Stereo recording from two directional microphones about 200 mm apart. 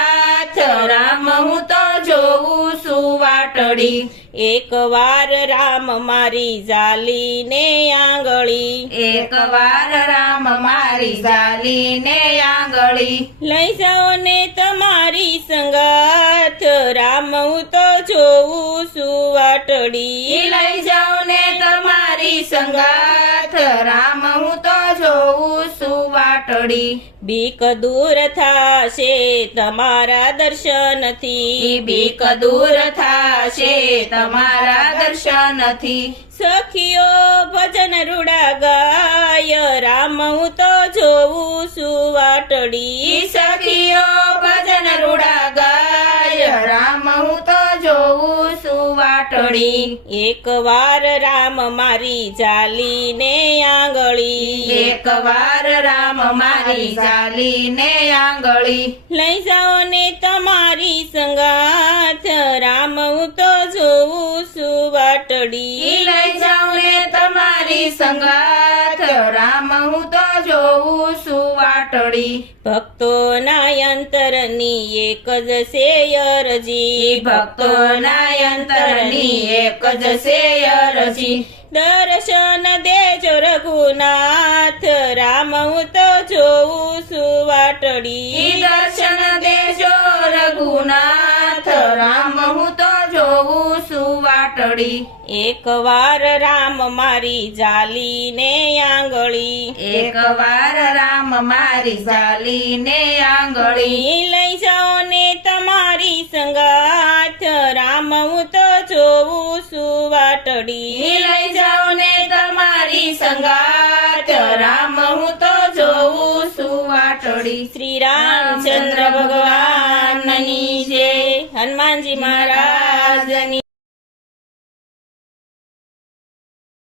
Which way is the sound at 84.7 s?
25° left (ahead or behind).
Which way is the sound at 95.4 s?
30° left (ahead or behind).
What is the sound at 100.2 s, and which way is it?
Mantra, 45° left (ahead or behind).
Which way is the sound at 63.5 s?
30° left (ahead or behind).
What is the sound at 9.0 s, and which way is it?
Mantra, 45° left (ahead or behind).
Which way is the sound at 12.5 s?
45° left (ahead or behind).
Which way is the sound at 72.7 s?
30° left (ahead or behind).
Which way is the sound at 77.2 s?
45° left (ahead or behind).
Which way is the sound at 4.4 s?
30° left (ahead or behind).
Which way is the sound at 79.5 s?
25° left (ahead or behind).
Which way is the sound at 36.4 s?
30° left (ahead or behind).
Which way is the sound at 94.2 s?
45° left (ahead or behind).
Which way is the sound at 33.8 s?
45° left (ahead or behind).